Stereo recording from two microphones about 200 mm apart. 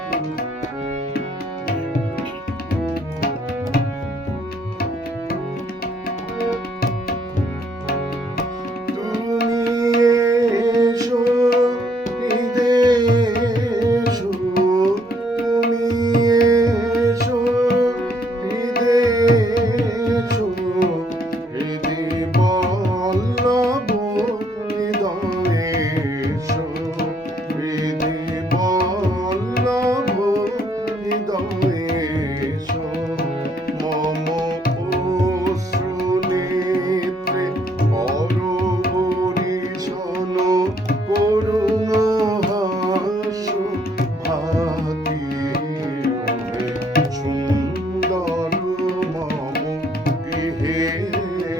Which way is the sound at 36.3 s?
20° right (ahead or behind).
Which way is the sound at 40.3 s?
20° right (ahead or behind).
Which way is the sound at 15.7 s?
20° right (ahead or behind).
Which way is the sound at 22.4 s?
20° right (ahead or behind).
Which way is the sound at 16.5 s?
15° right (ahead or behind).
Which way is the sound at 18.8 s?
15° right (ahead or behind).